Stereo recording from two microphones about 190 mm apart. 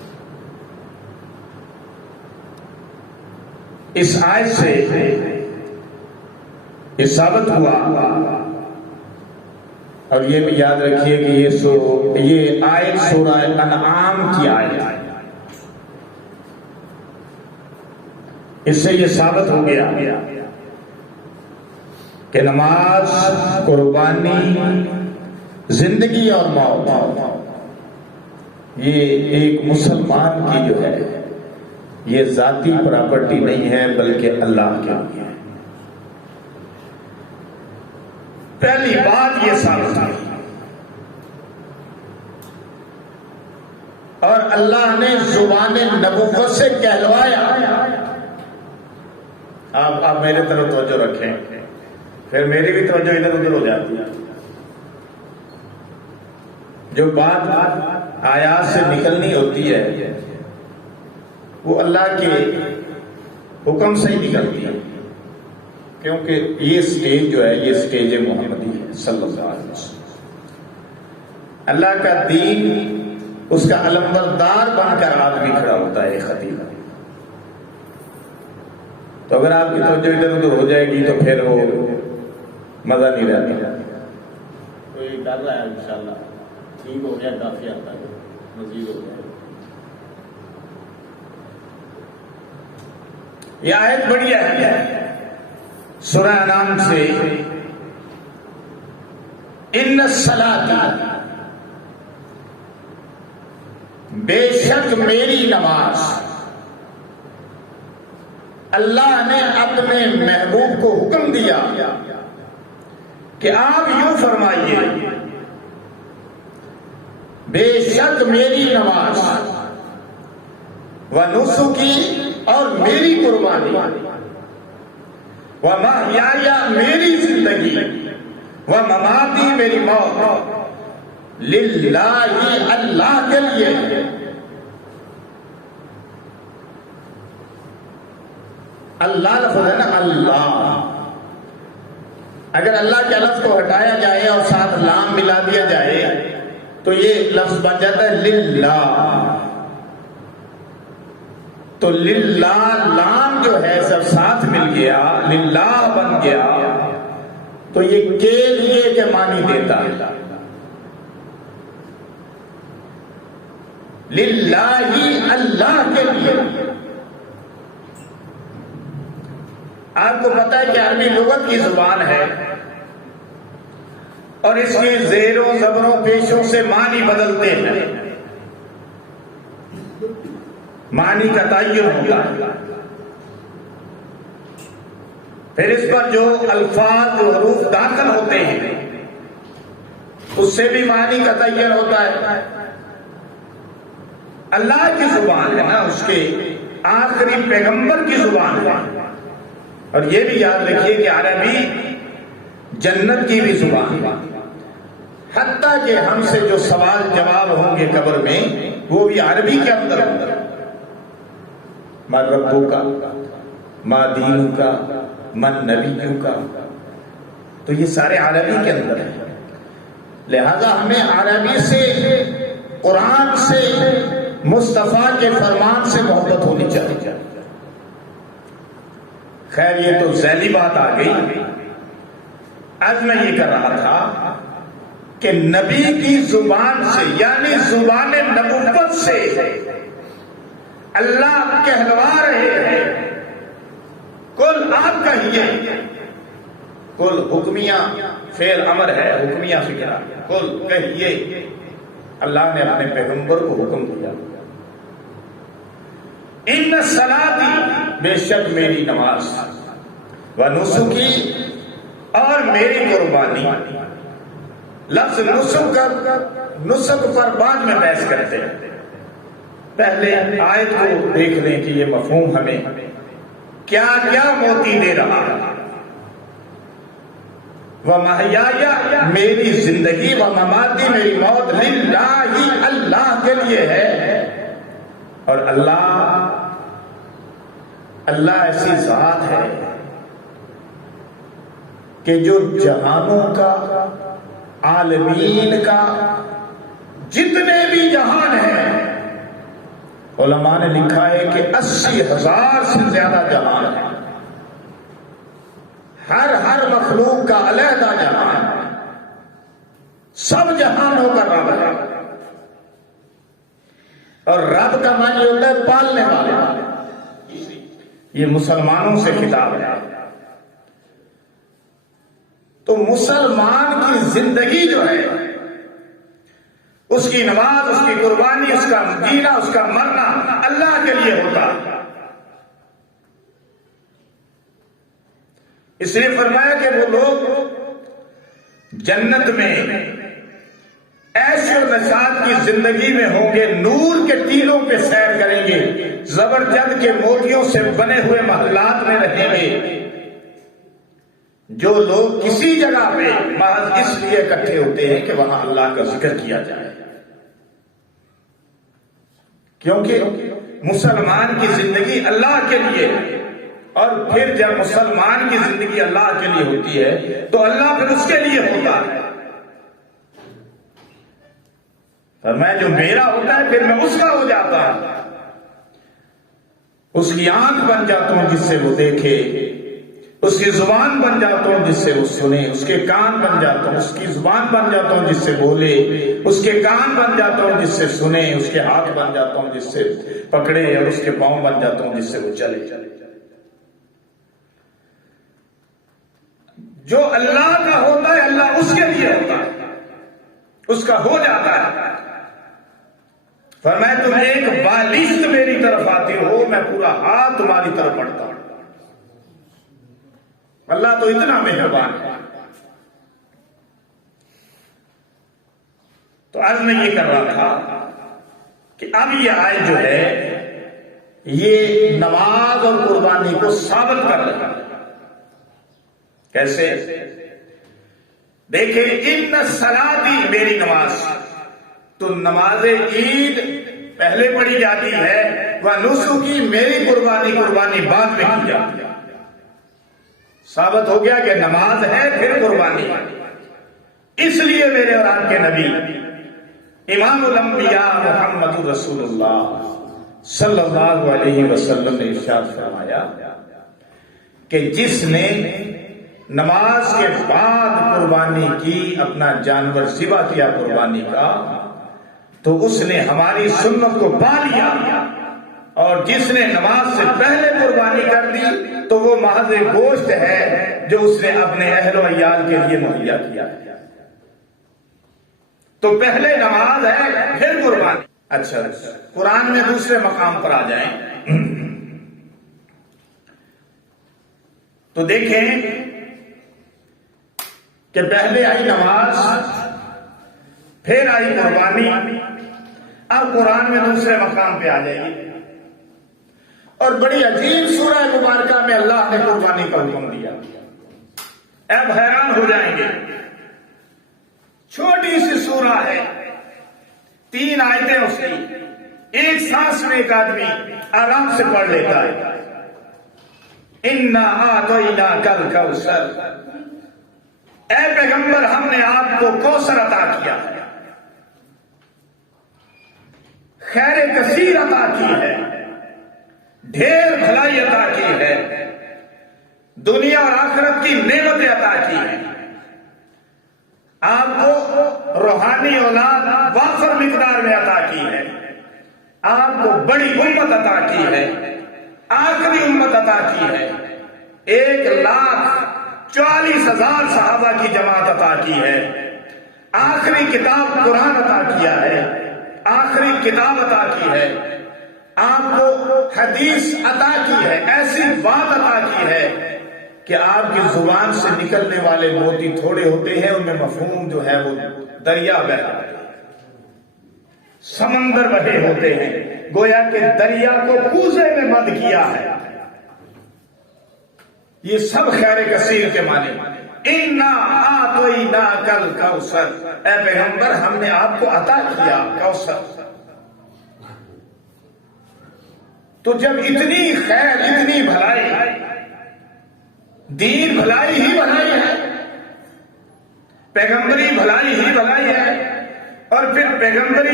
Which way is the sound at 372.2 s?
55° left (ahead or behind).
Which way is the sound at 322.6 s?
55° left (ahead or behind).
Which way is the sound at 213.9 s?
55° left (ahead or behind).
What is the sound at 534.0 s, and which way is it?
A man's voice, 55° left (ahead or behind).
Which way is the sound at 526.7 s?
55° left (ahead or behind).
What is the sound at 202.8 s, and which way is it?
A man's voice, 55° left (ahead or behind).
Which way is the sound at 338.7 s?
55° left (ahead or behind).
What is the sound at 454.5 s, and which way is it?
A man's voice, 55° left (ahead or behind).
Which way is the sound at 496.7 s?
55° left (ahead or behind).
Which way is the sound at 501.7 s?
55° left (ahead or behind).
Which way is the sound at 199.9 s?
55° left (ahead or behind).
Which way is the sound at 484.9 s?
55° left (ahead or behind).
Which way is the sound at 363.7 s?
50° left (ahead or behind).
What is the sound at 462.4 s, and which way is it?
A man's voice, 55° left (ahead or behind).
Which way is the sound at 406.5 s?
55° left (ahead or behind).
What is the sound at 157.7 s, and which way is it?
A man's voice, 55° left (ahead or behind).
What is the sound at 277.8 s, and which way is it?
A man's voice, 55° left (ahead or behind).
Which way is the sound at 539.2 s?
55° left (ahead or behind).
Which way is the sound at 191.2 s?
55° left (ahead or behind).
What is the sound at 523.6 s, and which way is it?
A man's voice, 55° left (ahead or behind).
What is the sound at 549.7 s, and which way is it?
A man's voice, 55° left (ahead or behind).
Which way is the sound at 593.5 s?
55° left (ahead or behind).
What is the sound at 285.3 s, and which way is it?
A man's voice, 55° left (ahead or behind).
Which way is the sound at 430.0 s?
55° left (ahead or behind).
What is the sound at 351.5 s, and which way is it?
A man's voice, 55° left (ahead or behind).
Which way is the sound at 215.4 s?
55° left (ahead or behind).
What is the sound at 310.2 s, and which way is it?
A man's voice, 55° left (ahead or behind).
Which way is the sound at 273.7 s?
55° left (ahead or behind).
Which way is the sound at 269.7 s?
55° left (ahead or behind).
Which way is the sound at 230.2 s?
55° left (ahead or behind).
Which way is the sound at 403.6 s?
55° left (ahead or behind).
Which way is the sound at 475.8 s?
55° left (ahead or behind).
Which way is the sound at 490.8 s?
55° left (ahead or behind).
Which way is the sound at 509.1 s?
55° left (ahead or behind).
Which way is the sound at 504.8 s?
55° left (ahead or behind).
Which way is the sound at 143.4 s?
55° left (ahead or behind).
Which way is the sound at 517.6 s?
55° left (ahead or behind).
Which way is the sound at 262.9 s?
55° left (ahead or behind).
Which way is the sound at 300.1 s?
55° left (ahead or behind).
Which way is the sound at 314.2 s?
55° left (ahead or behind).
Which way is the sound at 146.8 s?
55° left (ahead or behind).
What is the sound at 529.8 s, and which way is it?
A man's voice, 55° left (ahead or behind).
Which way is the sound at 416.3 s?
55° left (ahead or behind).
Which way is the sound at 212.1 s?
55° left (ahead or behind).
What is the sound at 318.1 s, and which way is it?
A man's voice, 55° left (ahead or behind).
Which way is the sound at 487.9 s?
55° left (ahead or behind).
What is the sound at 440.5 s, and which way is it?
A man's voice, 50° left (ahead or behind).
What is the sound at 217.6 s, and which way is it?
A man's voice, 55° left (ahead or behind).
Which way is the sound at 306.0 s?
55° left (ahead or behind).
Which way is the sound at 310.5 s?
55° left (ahead or behind).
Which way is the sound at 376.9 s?
55° left (ahead or behind).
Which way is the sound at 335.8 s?
55° left (ahead or behind).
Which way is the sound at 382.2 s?
55° left (ahead or behind).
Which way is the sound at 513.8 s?
55° left (ahead or behind).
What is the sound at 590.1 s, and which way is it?
A man's voice, 55° left (ahead or behind).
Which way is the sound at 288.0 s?
55° left (ahead or behind).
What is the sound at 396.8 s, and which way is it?
A man's voice, 55° left (ahead or behind).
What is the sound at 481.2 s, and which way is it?
Beatboxing, 55° left (ahead or behind).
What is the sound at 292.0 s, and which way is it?
A man's voice, 55° left (ahead or behind).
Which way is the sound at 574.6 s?
55° left (ahead or behind).